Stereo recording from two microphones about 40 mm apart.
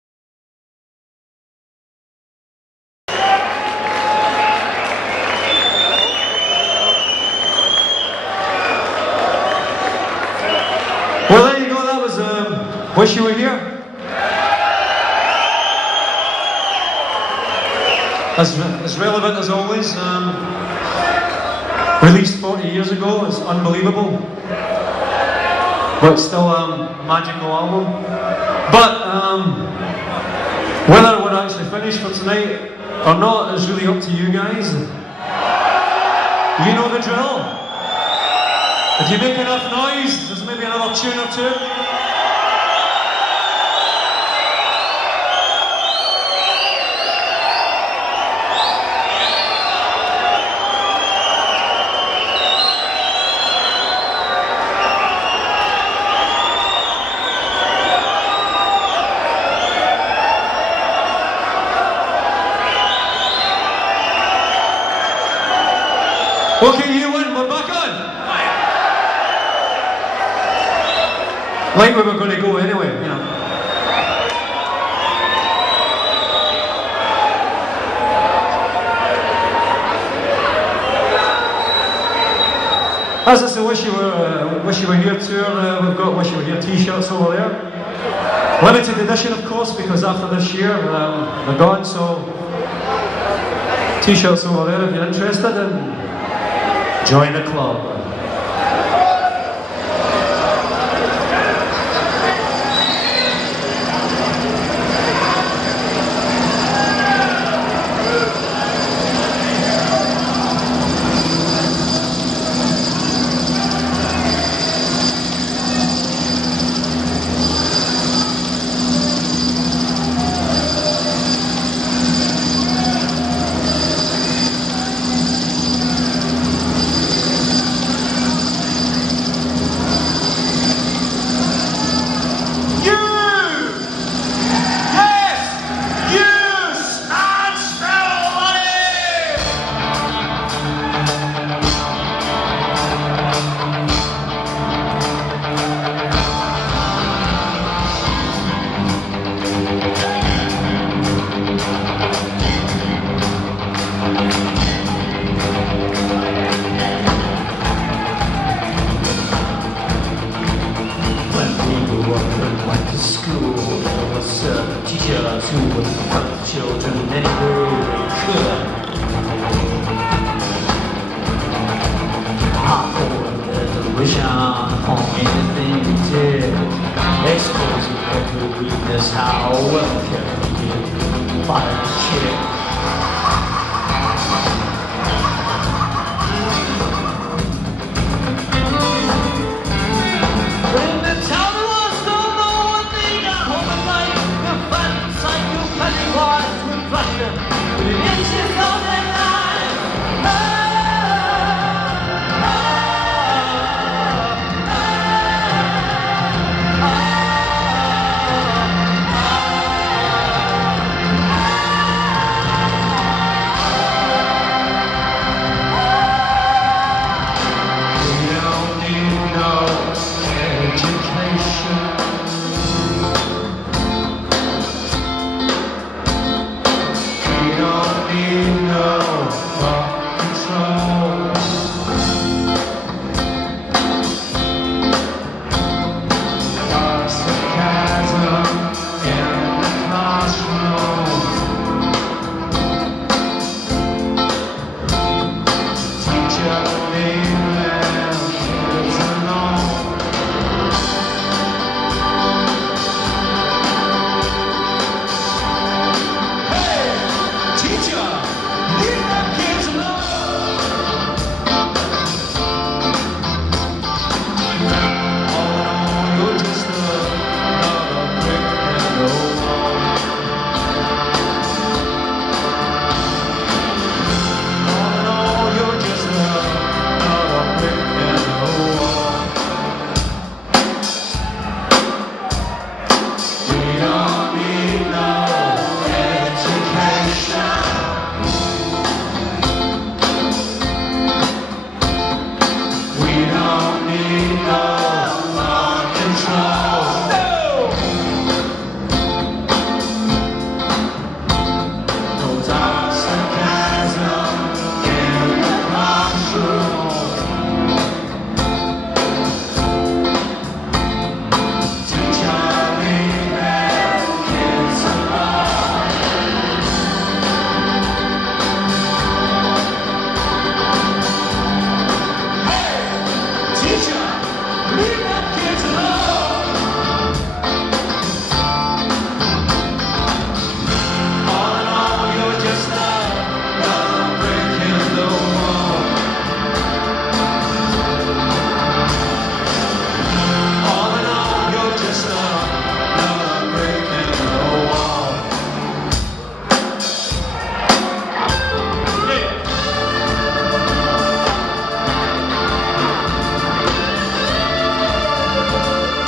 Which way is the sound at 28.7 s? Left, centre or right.
Right.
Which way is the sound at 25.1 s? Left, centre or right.
Centre.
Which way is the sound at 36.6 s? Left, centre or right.
Right.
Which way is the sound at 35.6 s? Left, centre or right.
Centre.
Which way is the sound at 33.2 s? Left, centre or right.
Right.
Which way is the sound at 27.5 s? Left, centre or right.
Centre.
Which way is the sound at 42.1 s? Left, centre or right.
Centre.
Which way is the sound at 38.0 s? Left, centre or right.
Centre.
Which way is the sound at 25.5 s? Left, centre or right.
Centre.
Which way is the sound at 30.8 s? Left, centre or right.
Right.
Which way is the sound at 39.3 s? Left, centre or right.
Centre.